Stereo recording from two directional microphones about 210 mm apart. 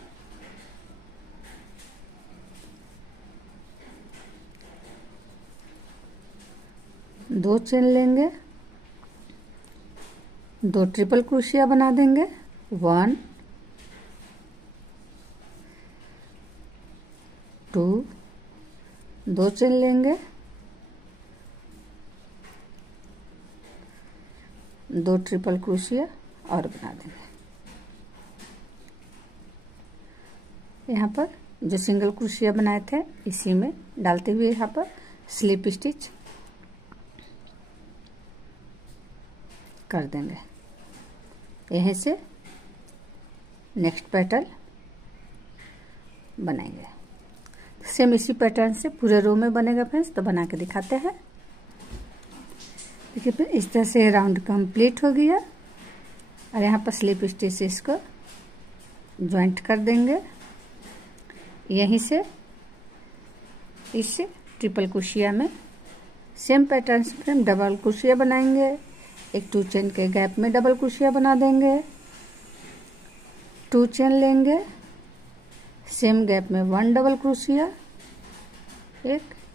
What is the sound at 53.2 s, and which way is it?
A woman's voice, 10° right (ahead or behind).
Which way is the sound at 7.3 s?
15° right (ahead or behind).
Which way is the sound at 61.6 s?
10° right (ahead or behind).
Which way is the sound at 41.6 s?
15° right (ahead or behind).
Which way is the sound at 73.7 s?
15° right (ahead or behind).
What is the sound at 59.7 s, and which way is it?
Speech, 10° right (ahead or behind).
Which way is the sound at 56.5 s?
10° right (ahead or behind).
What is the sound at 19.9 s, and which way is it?
A woman's voice, 15° right (ahead or behind).